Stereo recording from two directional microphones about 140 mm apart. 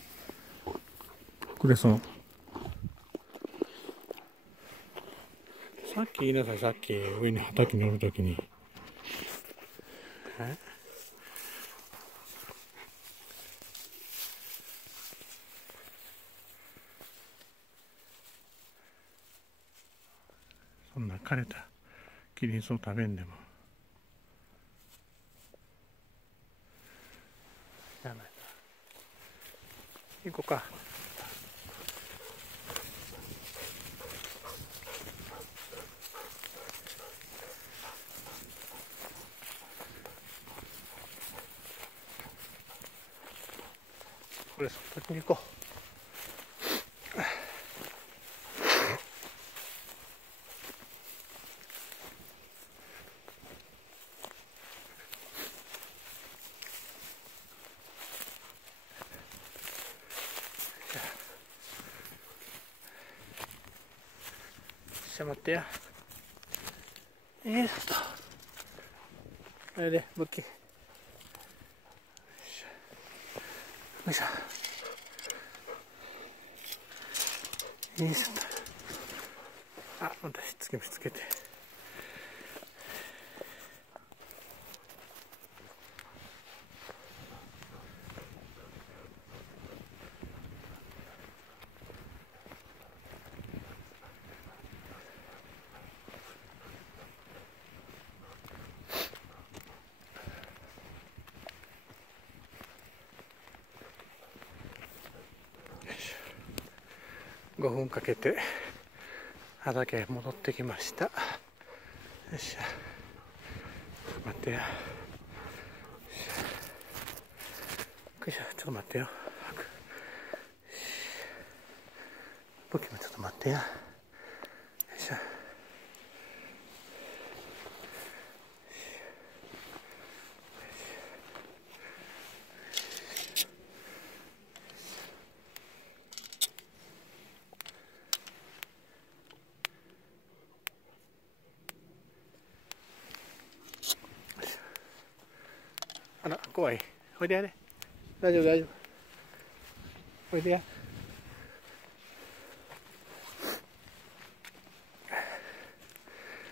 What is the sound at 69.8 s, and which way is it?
Speech, 35° right (ahead or behind).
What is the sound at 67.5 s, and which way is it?
Speech, 15° right (ahead or behind).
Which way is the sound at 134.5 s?
25° right (ahead or behind).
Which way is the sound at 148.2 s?
30° right (ahead or behind).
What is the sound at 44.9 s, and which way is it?
Speech, 5° left (ahead or behind).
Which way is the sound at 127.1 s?
35° right (ahead or behind).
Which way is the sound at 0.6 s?
35° right (ahead or behind).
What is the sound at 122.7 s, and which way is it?
Speech, 20° right (ahead or behind).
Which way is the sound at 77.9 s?
25° right (ahead or behind).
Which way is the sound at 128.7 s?
10° right (ahead or behind).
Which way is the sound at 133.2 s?
65° right (ahead or behind).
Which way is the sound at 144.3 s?
25° right (ahead or behind).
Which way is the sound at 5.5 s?
45° right (ahead or behind).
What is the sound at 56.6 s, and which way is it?
Walk, 15° right (ahead or behind).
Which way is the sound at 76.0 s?
50° right (ahead or behind).